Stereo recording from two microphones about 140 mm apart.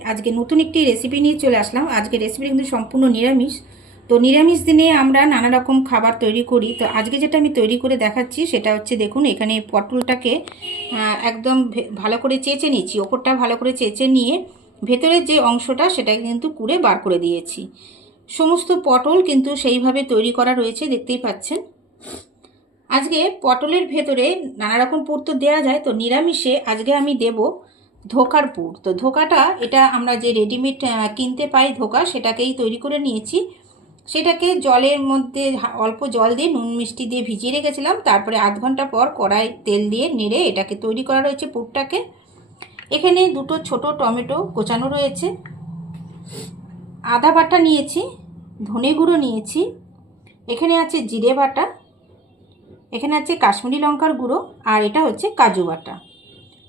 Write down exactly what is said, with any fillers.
আজকে নতুন একটি রেসিপি নিয়ে চলে আসলাম। আজকে রেসিপি কিন্তু সম্পূর্ণ নিরামিষ। তো নিরামিষ দিনে আমরা নানা রকম খাবার তৈরি করি। তো আজকে যেটা আমি তৈরি করে দেখাচ্ছি সেটা হচ্ছে, দেখুন এখানে পটলটাকে একদম ভালো করে চেঁচে নিয়েছি, ওপরটা ভালো করে চেঁচে নিয়ে ভেতরের যে অংশটা সেটাকে কিন্তু কুড়ে বার করে দিয়েছি। সমস্ত পটল কিন্তু সেইভাবে তৈরি করা রয়েছে, দেখতেই পাচ্ছেন। আজকে পটলের ভেতরে নানা রকম পুর তো দেওয়া যায়, তো নিরামিষে আজকে আমি দেব ধোকার পুর। তো ধোকাটা এটা আমরা যে রেডিমেড কিনতে পাই ধোকা, সেটাকেই তৈরি করে নিয়েছি। সেটাকে জলের মধ্যে অল্প জল দিয়ে নুন মিষ্টি দিয়ে ভিজিয়ে রেখেছিলাম। তারপরে আধ ঘন্টা পর কড়াই তেল দিয়ে নেড়ে এটাকে তৈরি করা রয়েছে পুরটাকে। এখানে দুটো ছোট টমেটো কোচানো রয়েছে, আদা বাটা নিয়েছি, ধনে গুঁড়ো নিয়েছি, এখানে আছে জিরে বাটা, এখানে আছে কাশ্মীরি লঙ্কার গুঁড়ো, আর এটা হচ্ছে কাজু বাটা।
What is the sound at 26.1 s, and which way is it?
A woman's voice, 55° right (ahead or behind).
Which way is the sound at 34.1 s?
45° right (ahead or behind).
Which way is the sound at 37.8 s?
40° right (ahead or behind).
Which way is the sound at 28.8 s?
45° right (ahead or behind).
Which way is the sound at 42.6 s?
35° right (ahead or behind).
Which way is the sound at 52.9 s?
15° right (ahead or behind).